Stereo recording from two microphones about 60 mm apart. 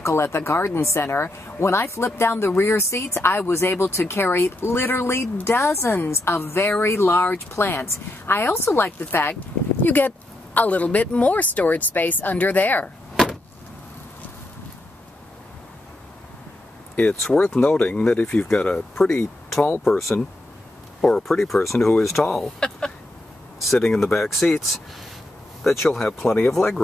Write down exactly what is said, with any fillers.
at the garden center. When I flipped down the rear seats, I was able to carry literally dozens of very large plants. I also like the fact you get a little bit more storage space under there. It's worth noting that if you've got a pretty tall person, or a pretty person who is tall, sitting in the back seats, that you'll have plenty of leg room.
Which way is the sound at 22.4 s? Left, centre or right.
Centre.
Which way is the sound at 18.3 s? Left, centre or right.
Centre.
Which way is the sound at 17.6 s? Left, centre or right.
Left.